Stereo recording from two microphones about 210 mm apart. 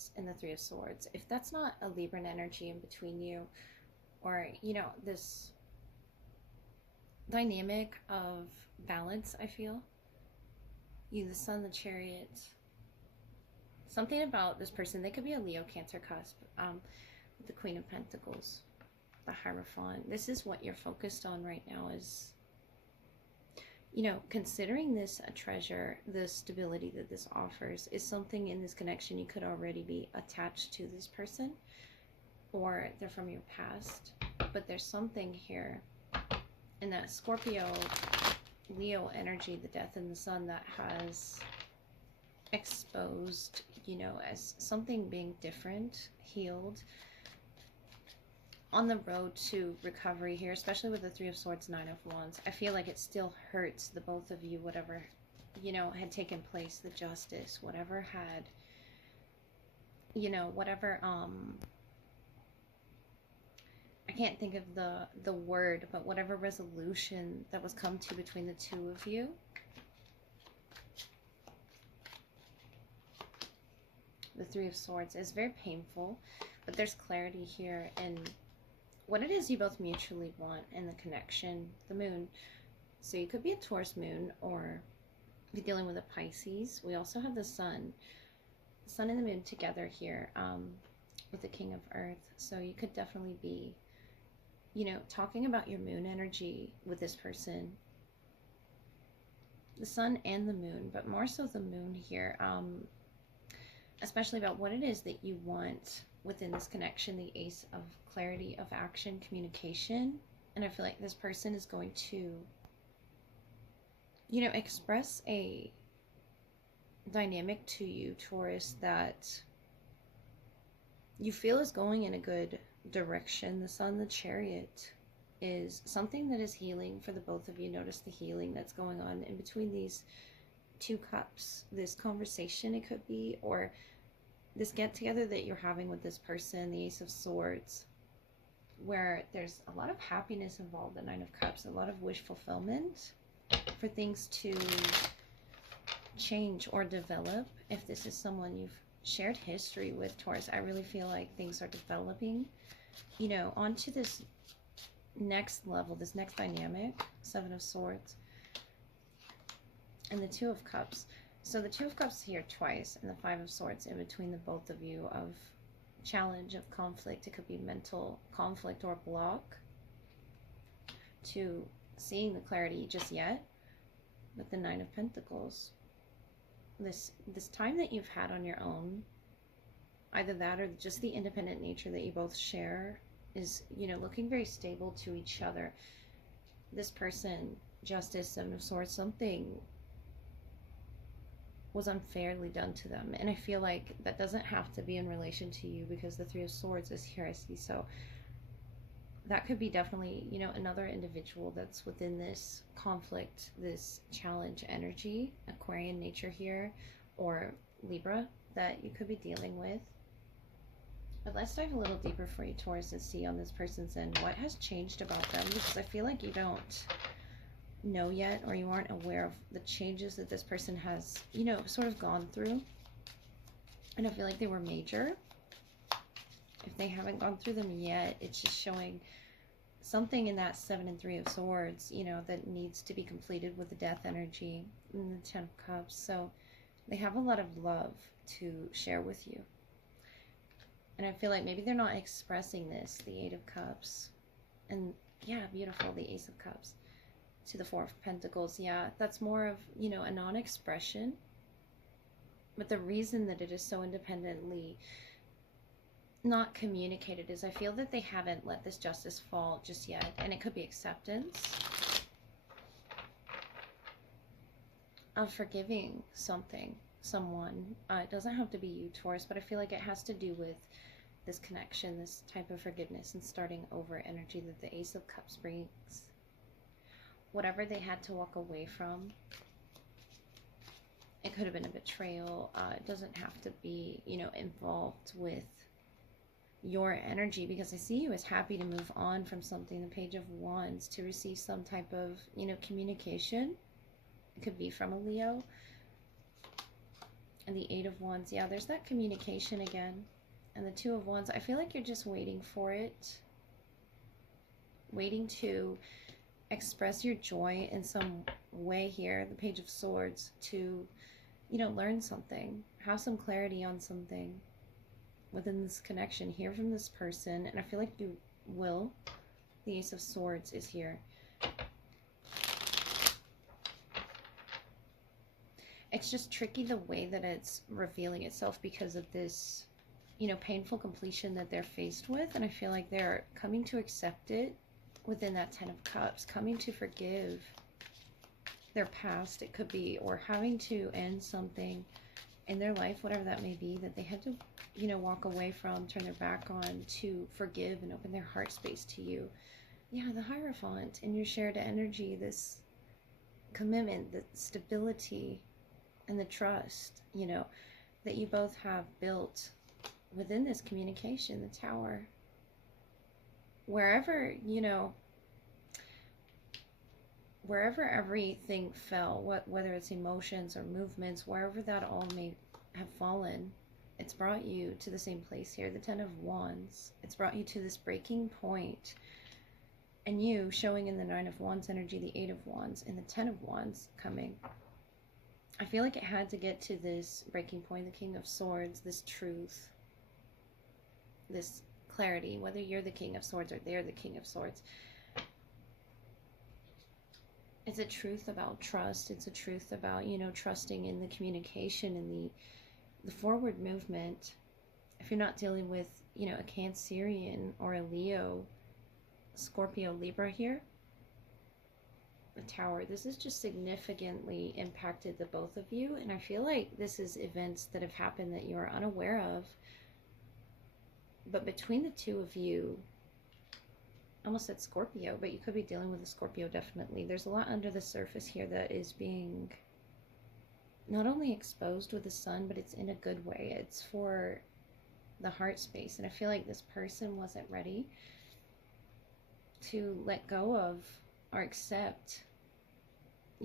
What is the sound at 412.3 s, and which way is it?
Speech, 45° right (ahead or behind).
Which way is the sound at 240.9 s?
55° right (ahead or behind).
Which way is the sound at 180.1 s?
55° right (ahead or behind).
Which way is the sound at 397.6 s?
50° right (ahead or behind).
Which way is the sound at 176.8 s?
55° right (ahead or behind).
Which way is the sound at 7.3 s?
50° right (ahead or behind).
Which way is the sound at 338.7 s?
55° right (ahead or behind).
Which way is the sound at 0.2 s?
45° right (ahead or behind).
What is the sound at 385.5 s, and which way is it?
Speech, 55° right (ahead or behind).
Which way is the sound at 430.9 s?
50° right (ahead or behind).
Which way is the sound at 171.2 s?
55° right (ahead or behind).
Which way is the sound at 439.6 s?
55° right (ahead or behind).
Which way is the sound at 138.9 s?
50° right (ahead or behind).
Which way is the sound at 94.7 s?
55° right (ahead or behind).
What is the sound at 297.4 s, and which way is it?
Speech, 55° right (ahead or behind).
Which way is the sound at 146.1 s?
55° right (ahead or behind).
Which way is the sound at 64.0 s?
55° right (ahead or behind).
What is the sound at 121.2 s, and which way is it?
Speech, 50° right (ahead or behind).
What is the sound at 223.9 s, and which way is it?
Speech, 55° right (ahead or behind).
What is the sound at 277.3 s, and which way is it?
A woman's voice, 55° right (ahead or behind).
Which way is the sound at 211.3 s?
55° right (ahead or behind).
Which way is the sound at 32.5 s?
50° right (ahead or behind).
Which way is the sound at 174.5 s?
55° right (ahead or behind).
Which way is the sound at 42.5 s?
55° right (ahead or behind).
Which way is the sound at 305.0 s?
55° right (ahead or behind).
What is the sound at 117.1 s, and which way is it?
Speech, 50° right (ahead or behind).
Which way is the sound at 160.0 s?
55° right (ahead or behind).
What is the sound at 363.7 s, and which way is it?
Speech, 55° right (ahead or behind).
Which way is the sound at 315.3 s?
50° right (ahead or behind).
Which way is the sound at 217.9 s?
50° right (ahead or behind).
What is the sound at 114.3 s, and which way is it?
Speech, 50° right (ahead or behind).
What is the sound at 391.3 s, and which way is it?
Speech, 55° right (ahead or behind).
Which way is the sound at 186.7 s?
50° right (ahead or behind).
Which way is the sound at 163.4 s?
55° right (ahead or behind).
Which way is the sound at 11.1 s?
50° right (ahead or behind).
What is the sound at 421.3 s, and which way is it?
Speech, 50° right (ahead or behind).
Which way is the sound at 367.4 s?
55° right (ahead or behind).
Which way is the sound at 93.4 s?
55° right (ahead or behind).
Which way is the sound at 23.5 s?
50° right (ahead or behind).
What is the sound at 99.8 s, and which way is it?
Speech, 55° right (ahead or behind).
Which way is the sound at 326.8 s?
55° right (ahead or behind).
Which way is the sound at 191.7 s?
50° right (ahead or behind).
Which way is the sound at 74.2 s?
55° right (ahead or behind).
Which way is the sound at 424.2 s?
55° right (ahead or behind).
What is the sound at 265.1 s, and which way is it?
A woman's voice, 55° right (ahead or behind).